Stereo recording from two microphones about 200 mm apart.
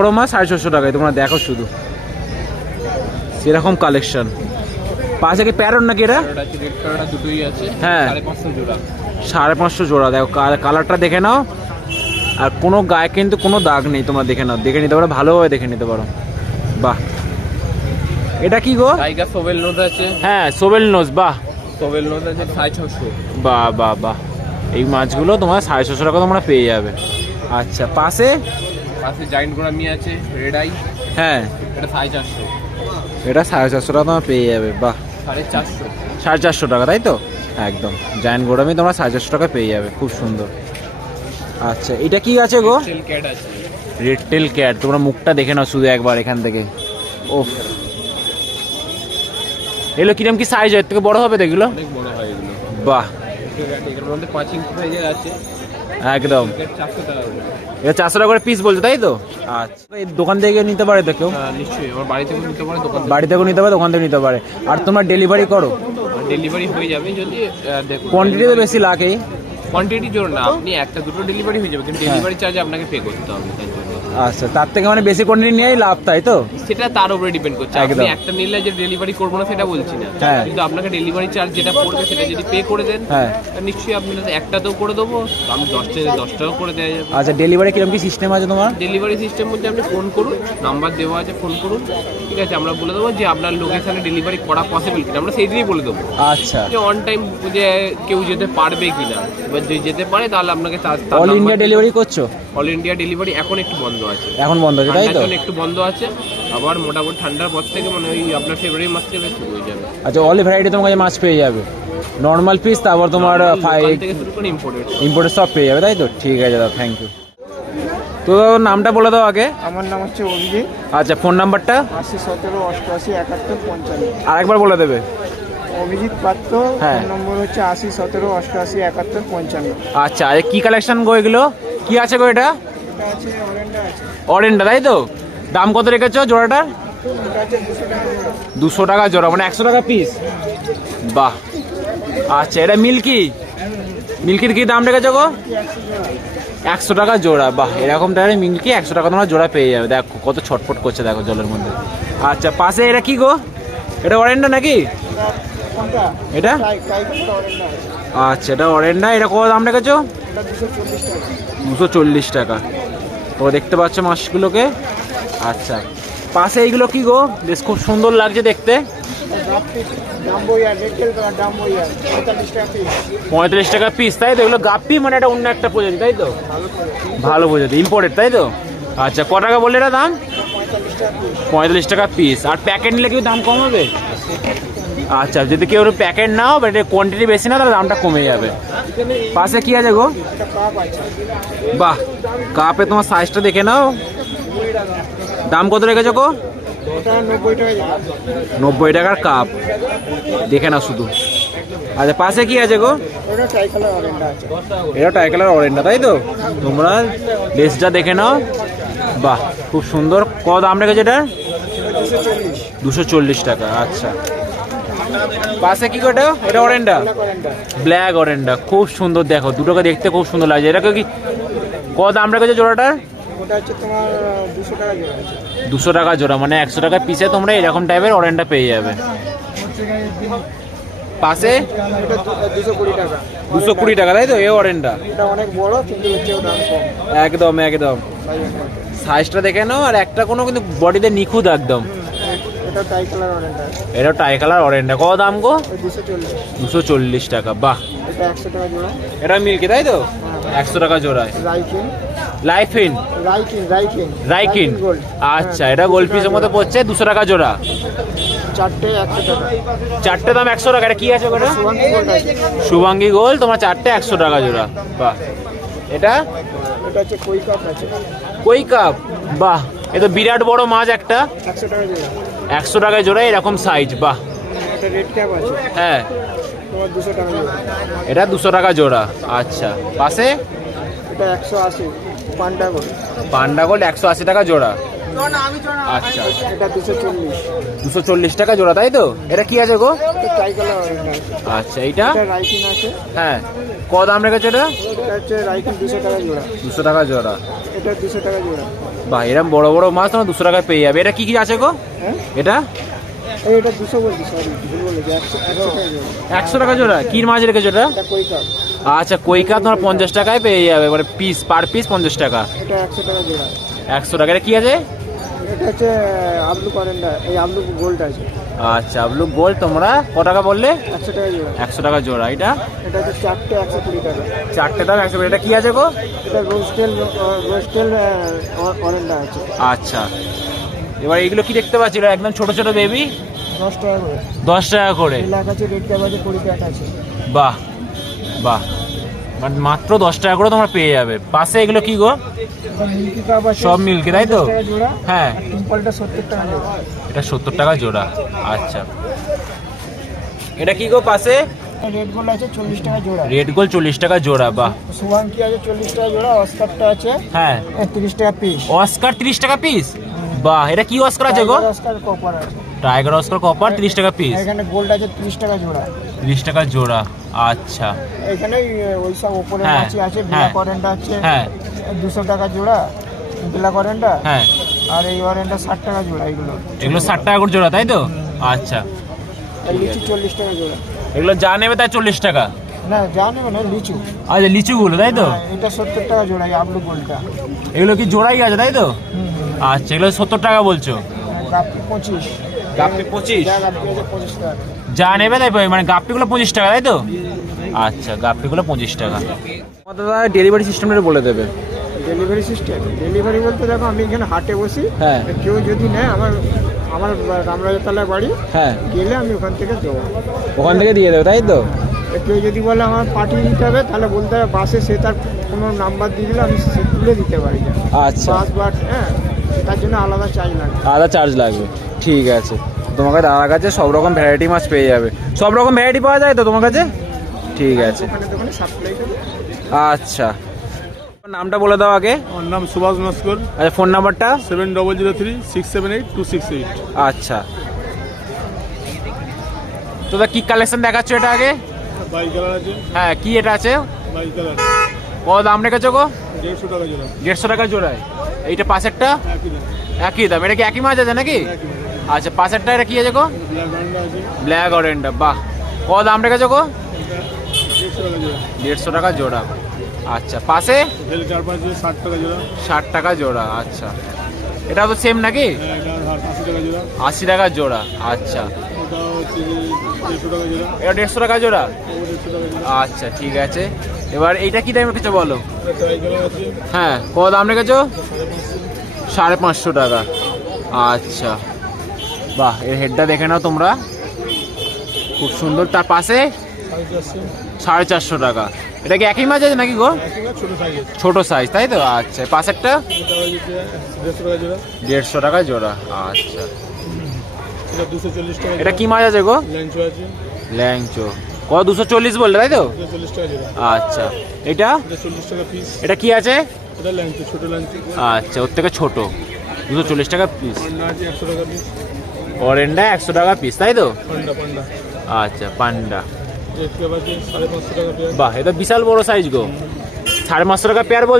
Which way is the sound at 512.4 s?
10° left (ahead or behind).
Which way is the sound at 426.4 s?
10° right (ahead or behind).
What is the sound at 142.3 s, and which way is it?
Speech, 10° right (ahead or behind).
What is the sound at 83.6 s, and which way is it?
Speech, centre (ahead or behind).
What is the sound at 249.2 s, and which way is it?
Speech, 5° left (ahead or behind).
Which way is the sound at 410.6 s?
25° right (ahead or behind).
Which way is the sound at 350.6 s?
Centre (ahead or behind).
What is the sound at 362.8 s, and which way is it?
A man's voice, centre (ahead or behind).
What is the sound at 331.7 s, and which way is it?
Speech, 5° left (ahead or behind).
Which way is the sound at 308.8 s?
5° left (ahead or behind).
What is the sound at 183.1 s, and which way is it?
Speech, 25° right (ahead or behind).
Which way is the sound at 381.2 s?
10° right (ahead or behind).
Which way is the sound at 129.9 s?
5° right (ahead or behind).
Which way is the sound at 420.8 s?
25° right (ahead or behind).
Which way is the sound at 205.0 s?
Centre (ahead or behind).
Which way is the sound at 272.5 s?
Centre (ahead or behind).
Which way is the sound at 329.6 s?
5° left (ahead or behind).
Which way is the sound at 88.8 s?
Centre (ahead or behind).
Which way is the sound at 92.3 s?
Centre (ahead or behind).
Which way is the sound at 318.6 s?
10° left (ahead or behind).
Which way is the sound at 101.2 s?
20° right (ahead or behind).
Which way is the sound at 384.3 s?
15° right (ahead or behind).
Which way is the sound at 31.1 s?
Centre (ahead or behind).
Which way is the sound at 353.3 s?
Centre (ahead or behind).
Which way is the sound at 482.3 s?
15° right (ahead or behind).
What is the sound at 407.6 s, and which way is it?
Speech, 5° right (ahead or behind).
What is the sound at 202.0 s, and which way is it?
Speech, 5° right (ahead or behind).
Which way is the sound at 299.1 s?
5° left (ahead or behind).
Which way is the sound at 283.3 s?
5° left (ahead or behind).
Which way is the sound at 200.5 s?
Centre (ahead or behind).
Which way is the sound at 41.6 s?
20° right (ahead or behind).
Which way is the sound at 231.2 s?
Centre (ahead or behind).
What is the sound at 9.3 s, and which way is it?
Speech, centre (ahead or behind).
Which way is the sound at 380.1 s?
40° left (ahead or behind).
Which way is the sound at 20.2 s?
5° right (ahead or behind).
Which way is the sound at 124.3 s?
10° right (ahead or behind).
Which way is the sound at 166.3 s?
10° right (ahead or behind).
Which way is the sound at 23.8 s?
5° right (ahead or behind).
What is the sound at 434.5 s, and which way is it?
Speech, centre (ahead or behind).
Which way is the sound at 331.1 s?
Centre (ahead or behind).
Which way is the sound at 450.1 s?
Centre (ahead or behind).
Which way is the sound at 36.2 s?
5° right (ahead or behind).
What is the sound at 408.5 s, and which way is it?
Speech, 30° right (ahead or behind).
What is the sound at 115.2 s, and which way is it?
Speech, 15° right (ahead or behind).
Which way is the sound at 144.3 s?
5° right (ahead or behind).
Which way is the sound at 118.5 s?
5° right (ahead or behind).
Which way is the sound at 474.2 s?
5° right (ahead or behind).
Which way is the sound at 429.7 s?
5° right (ahead or behind).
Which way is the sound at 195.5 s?
Centre (ahead or behind).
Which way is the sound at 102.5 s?
5° right (ahead or behind).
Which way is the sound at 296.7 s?
15° left (ahead or behind).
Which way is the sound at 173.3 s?
Centre (ahead or behind).